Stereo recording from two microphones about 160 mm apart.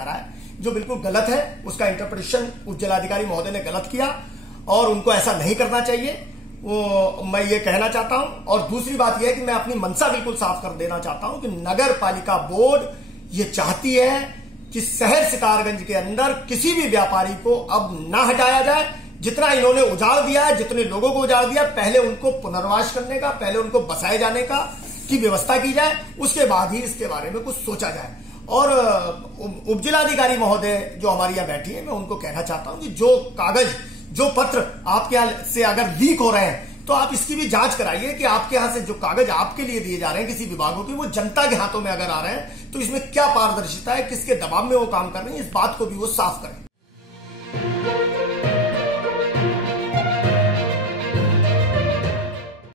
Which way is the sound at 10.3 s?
Centre (ahead or behind).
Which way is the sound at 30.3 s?
20° left (ahead or behind).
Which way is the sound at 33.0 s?
Centre (ahead or behind).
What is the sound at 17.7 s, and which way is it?
Speech, centre (ahead or behind).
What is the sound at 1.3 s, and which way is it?
A woman's voice, centre (ahead or behind).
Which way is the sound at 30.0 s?
Centre (ahead or behind).